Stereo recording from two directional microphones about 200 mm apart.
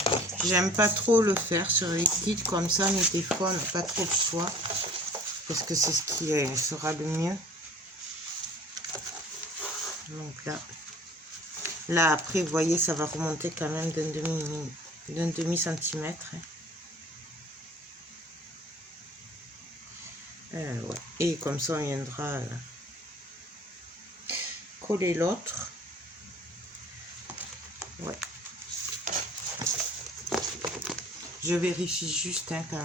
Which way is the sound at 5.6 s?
15° right (ahead or behind).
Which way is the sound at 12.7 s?
10° right (ahead or behind).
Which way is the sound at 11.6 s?
10° right (ahead or behind).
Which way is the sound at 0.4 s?
15° right (ahead or behind).